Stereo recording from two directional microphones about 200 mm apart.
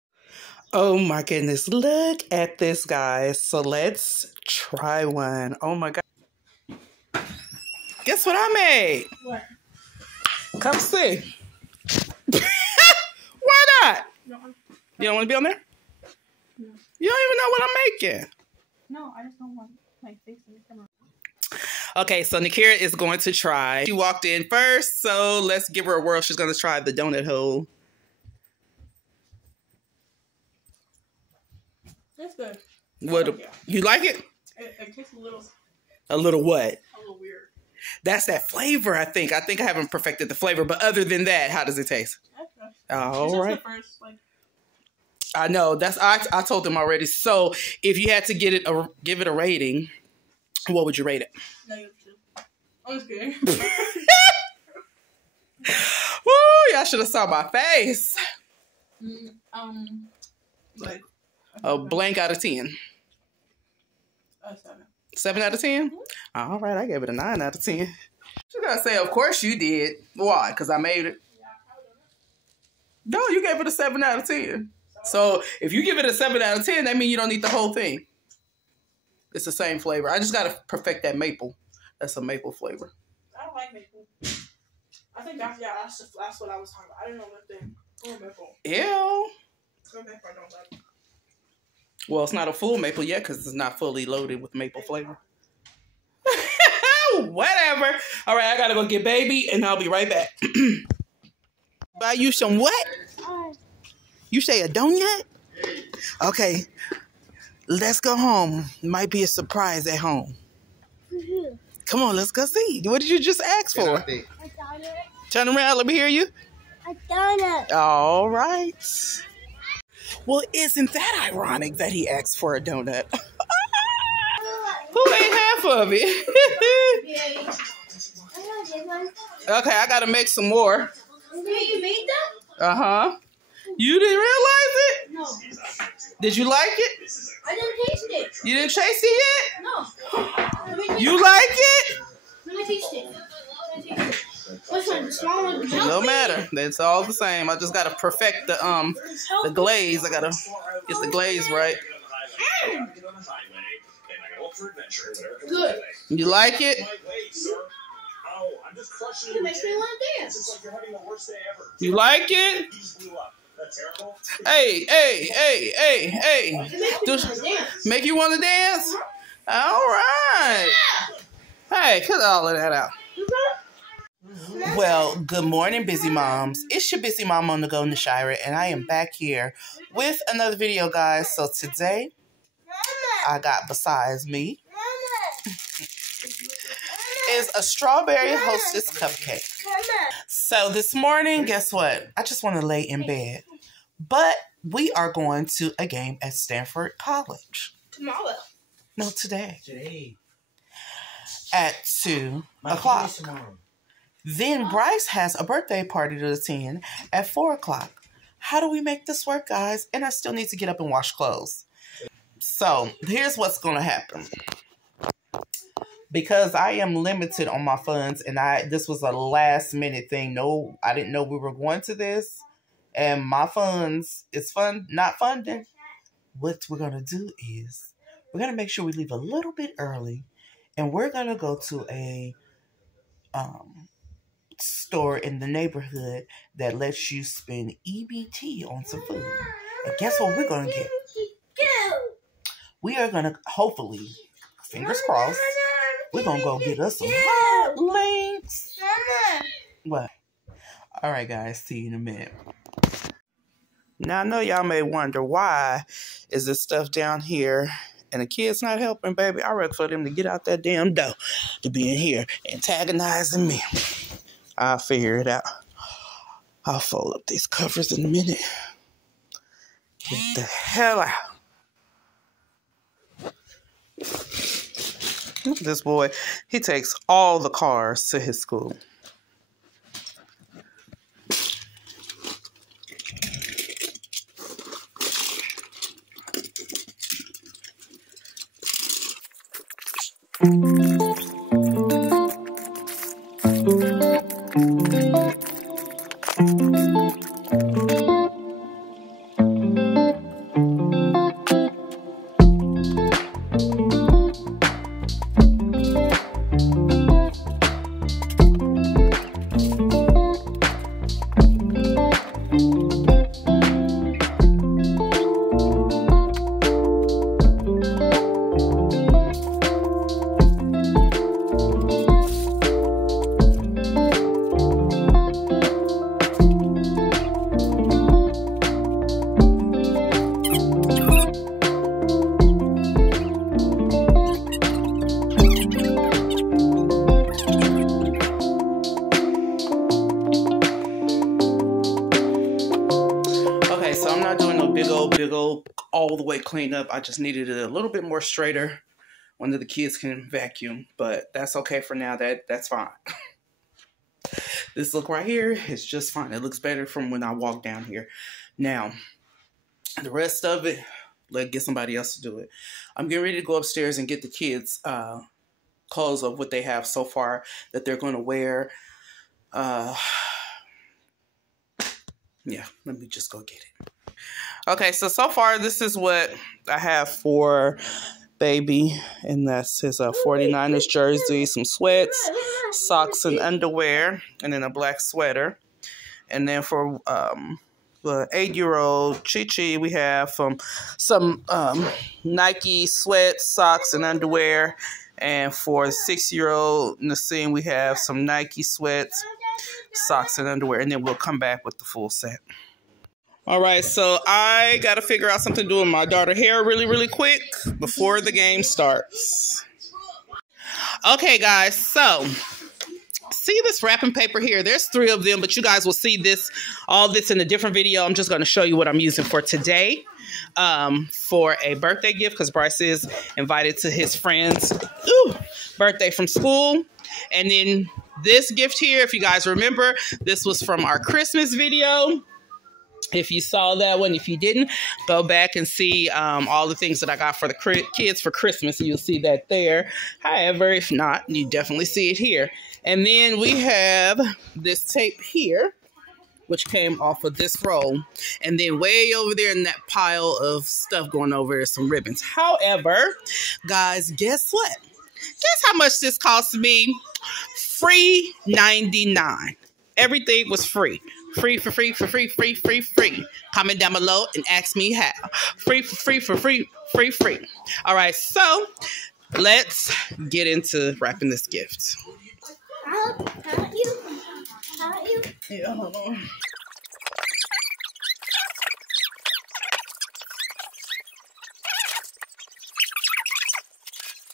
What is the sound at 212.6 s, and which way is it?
Speech, 5° left (ahead or behind).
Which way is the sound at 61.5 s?
Centre (ahead or behind).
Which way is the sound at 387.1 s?
10° left (ahead or behind).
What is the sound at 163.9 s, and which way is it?
Speech, 5° left (ahead or behind).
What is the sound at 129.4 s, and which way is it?
Speech, 10° left (ahead or behind).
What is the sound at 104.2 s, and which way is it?
Speech, 5° left (ahead or behind).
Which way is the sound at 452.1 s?
20° left (ahead or behind).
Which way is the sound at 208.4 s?
Centre (ahead or behind).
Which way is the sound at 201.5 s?
Centre (ahead or behind).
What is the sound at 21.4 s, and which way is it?
Speech, 5° left (ahead or behind).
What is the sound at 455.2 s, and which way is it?
Speech, 5° left (ahead or behind).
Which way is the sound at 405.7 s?
35° left (ahead or behind).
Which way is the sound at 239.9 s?
5° left (ahead or behind).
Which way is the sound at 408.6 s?
35° left (ahead or behind).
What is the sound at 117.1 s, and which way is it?
A child's voice, 25° left (ahead or behind).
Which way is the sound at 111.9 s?
5° left (ahead or behind).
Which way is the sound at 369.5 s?
Centre (ahead or behind).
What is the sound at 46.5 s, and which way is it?
Speech, 5° left (ahead or behind).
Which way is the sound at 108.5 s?
Centre (ahead or behind).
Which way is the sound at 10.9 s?
25° left (ahead or behind).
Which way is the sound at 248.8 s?
40° left (ahead or behind).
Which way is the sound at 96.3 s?
Centre (ahead or behind).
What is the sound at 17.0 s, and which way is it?
Speech, 5° left (ahead or behind).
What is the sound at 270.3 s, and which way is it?
Speech, 15° left (ahead or behind).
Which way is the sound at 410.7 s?
5° left (ahead or behind).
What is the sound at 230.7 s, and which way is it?
Speech, 5° left (ahead or behind).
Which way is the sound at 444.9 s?
35° right (ahead or behind).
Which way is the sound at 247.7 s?
5° left (ahead or behind).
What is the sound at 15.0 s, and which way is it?
Speech, 10° left (ahead or behind).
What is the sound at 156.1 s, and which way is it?
A man's voice, 15° left (ahead or behind).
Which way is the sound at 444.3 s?
20° right (ahead or behind).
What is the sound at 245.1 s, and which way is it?
Speech, centre (ahead or behind).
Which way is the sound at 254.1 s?
Centre (ahead or behind).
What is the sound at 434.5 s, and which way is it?
Speech, 5° left (ahead or behind).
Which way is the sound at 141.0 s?
10° left (ahead or behind).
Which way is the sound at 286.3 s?
35° left (ahead or behind).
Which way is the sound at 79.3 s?
Centre (ahead or behind).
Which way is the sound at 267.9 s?
25° left (ahead or behind).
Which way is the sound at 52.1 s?
20° left (ahead or behind).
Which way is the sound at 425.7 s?
20° left (ahead or behind).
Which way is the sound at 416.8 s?
15° left (ahead or behind).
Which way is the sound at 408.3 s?
20° left (ahead or behind).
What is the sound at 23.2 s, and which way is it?
Speech, 5° left (ahead or behind).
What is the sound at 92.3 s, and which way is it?
Speech, 5° left (ahead or behind).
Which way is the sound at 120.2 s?
10° left (ahead or behind).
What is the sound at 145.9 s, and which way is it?
A man's voice, 5° left (ahead or behind).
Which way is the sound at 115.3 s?
5° left (ahead or behind).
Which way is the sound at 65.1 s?
Centre (ahead or behind).